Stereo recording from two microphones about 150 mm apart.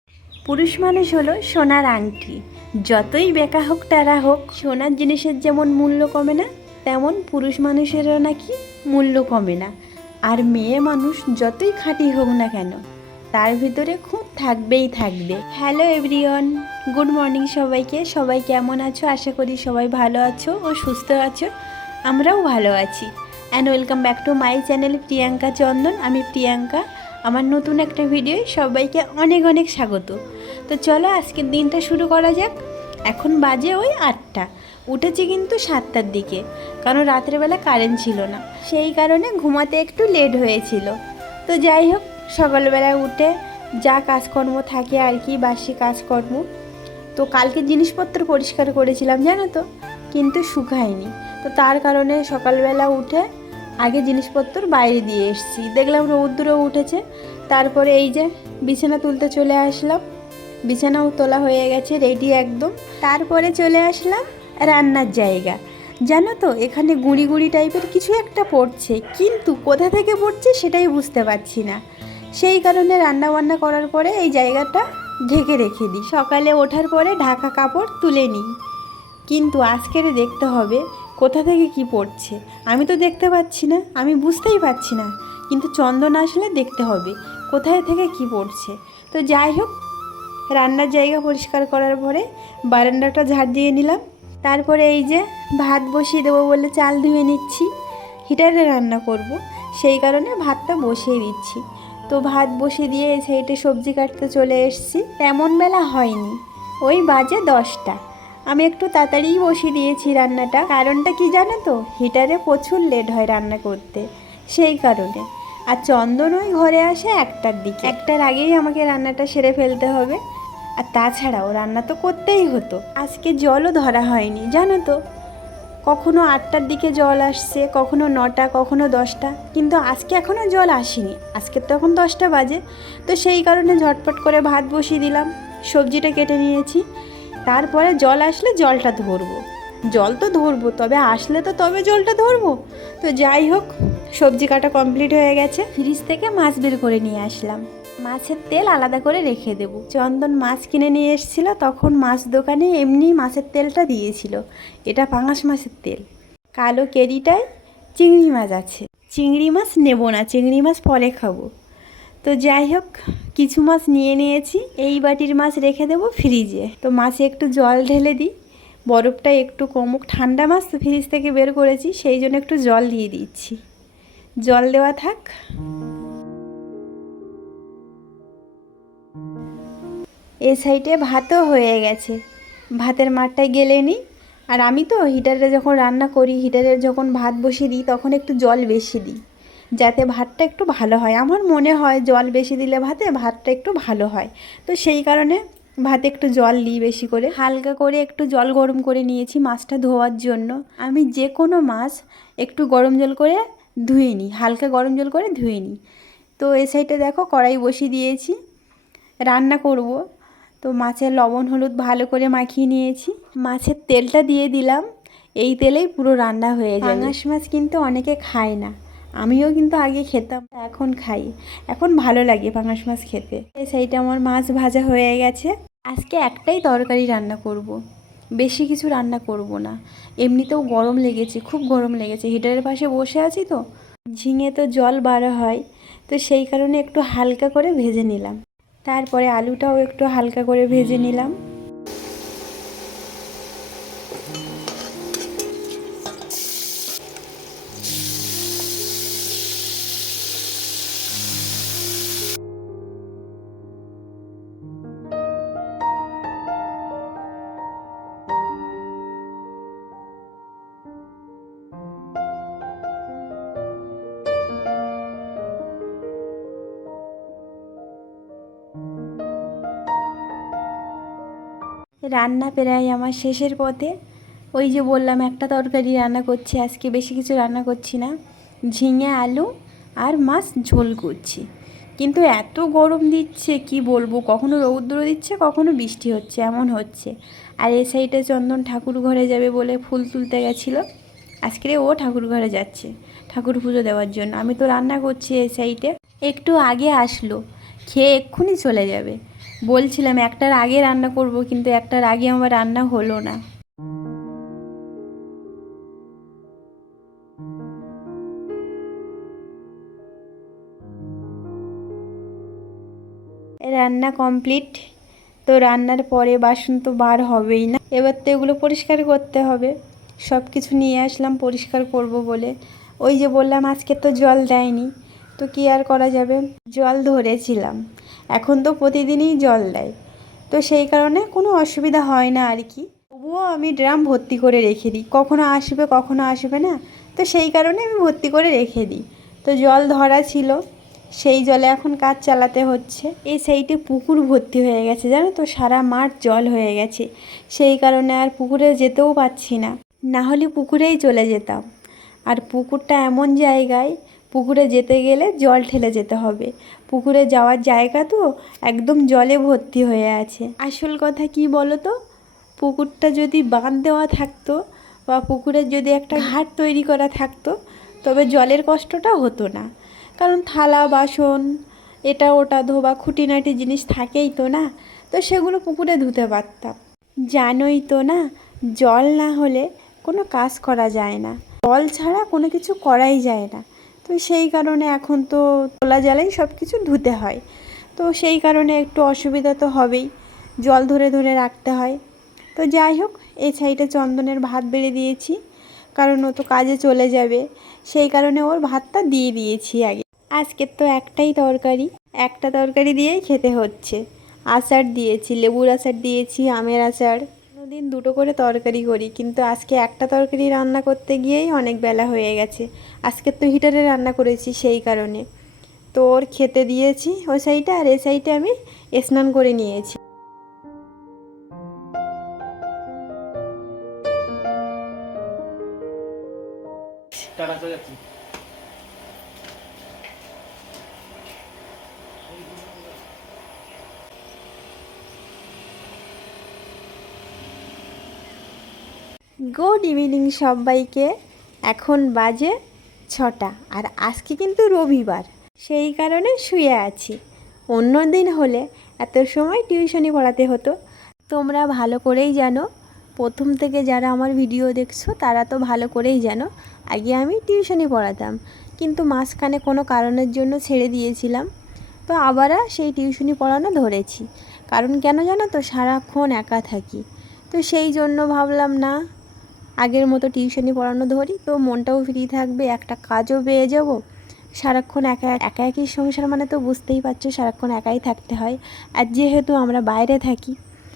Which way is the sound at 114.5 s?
30° left (ahead or behind).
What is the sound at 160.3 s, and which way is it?
A woman's voice, 45° left (ahead or behind).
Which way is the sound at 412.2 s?
35° left (ahead or behind).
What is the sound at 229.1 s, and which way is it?
A woman's voice, 30° left (ahead or behind).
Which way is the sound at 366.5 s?
35° left (ahead or behind).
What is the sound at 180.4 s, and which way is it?
A woman's voice, 30° left (ahead or behind).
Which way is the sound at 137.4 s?
35° left (ahead or behind).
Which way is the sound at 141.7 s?
40° left (ahead or behind).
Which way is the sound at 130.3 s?
20° left (ahead or behind).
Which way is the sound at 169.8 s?
25° left (ahead or behind).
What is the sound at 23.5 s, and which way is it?
A woman's voice, 30° left (ahead or behind).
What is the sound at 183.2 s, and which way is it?
A woman's voice, 30° left (ahead or behind).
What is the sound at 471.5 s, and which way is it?
Speech, 15° left (ahead or behind).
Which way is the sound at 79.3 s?
35° left (ahead or behind).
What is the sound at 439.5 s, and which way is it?
A woman's voice, 30° left (ahead or behind).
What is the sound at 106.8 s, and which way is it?
A woman's voice, 30° left (ahead or behind).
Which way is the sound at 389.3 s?
25° left (ahead or behind).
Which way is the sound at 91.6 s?
35° left (ahead or behind).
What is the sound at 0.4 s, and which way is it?
A woman's voice, 25° left (ahead or behind).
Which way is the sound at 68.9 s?
35° left (ahead or behind).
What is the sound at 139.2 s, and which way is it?
Music, centre (ahead or behind).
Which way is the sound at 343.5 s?
40° left (ahead or behind).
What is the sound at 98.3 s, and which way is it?
A woman's voice, 35° left (ahead or behind).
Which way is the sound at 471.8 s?
25° left (ahead or behind).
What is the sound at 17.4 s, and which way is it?
A woman's voice, 35° left (ahead or behind).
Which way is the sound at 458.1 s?
30° left (ahead or behind).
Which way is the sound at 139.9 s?
35° left (ahead or behind).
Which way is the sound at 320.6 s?
30° left (ahead or behind).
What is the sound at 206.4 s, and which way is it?
A woman's voice, 25° left (ahead or behind).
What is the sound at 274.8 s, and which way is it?
A woman's voice, 30° left (ahead or behind).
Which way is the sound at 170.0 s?
40° left (ahead or behind).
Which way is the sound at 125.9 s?
35° left (ahead or behind).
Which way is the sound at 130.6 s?
30° left (ahead or behind).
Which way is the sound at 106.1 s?
Centre (ahead or behind).